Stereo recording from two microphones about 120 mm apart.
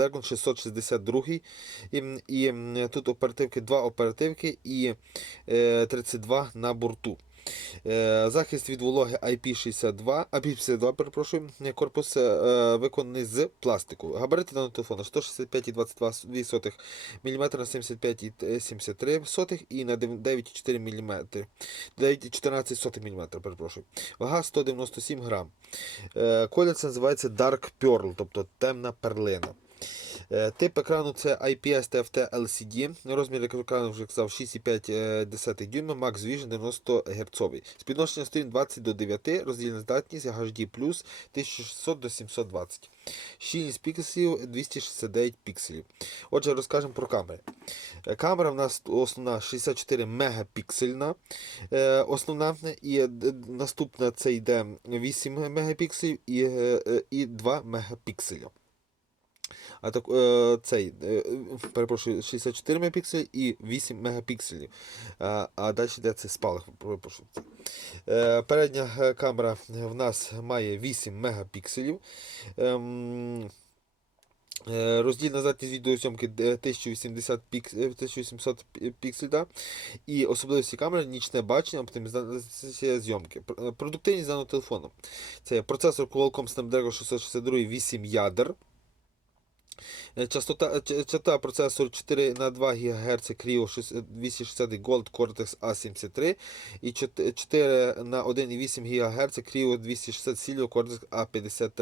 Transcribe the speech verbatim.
Snapdragon шістсот шістдесят два, і, і тут оперативки, два оперативки і е, тридцять два на борту. Е, захист від вологи ай пі шістдесят два, ай пі п'ятдесят два, перепрошую, корпус е, виконаний з пластику. Габарити даного телефону сто шістдесят п'ять і двадцять два сотих міліметра на сімдесят п'ять і сімдесят три сотих і на дев'ять і чотири міліметри, дев'ять і чотирнадцять сотих міліметра, перепрошую. Вага сто дев'яносто сім грам. Е, колір це називається Dark Pearl, тобто темна перлина. Тип екрану це ай пі ес ті еф ті ел сі ді, розмір екрану вже казав шість і п'ять дюйма, Max Vision дев'яносто герцовий. Співвідношення сторін двадцять до дев'яти, роздільна здатність ейч ді плюс тисяча шістсот до сімсот двадцять. Щільність пікселів двісті шістдесят дев'ять пікселів. Отже, розкажемо про камери. Камера в нас основна шістдесят чотири мегапіксельна, основна, і наступна це йде вісім мегапікселів і, і два мегапікселя. А так, е, цей, е, перепрошую, шістдесят чотири мегапікселі і вісім мегапікселів. А, а далі йде це спалах. Е, передня камера в нас має вісім мегапікселів. Е, Роздільна здатність відеозйомки тисяча вісімсот пікселів, да? І особливості камери нічне бачення, оптимізація зйомки. Продуктивність даного телефону. Це процесор Qualcomm Snapdragon шістсот шістдесят два, вісім ядер. Частота, частота процесор чотири на два гігагерца Creo двісті шістдесят Gold Cortex а сімдесят три і чотири на один і вісім гігагерца Creo двісті шістдесят Helio Cortex а п'ятдесят три.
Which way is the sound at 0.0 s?
35° right (ahead or behind).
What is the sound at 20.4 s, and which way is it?
Speech, 40° right (ahead or behind).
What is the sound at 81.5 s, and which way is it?
Speech, 40° right (ahead or behind).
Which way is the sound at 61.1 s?
35° right (ahead or behind).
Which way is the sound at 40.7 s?
35° right (ahead or behind).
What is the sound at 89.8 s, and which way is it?
Speech, 40° right (ahead or behind).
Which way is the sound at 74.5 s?
40° right (ahead or behind).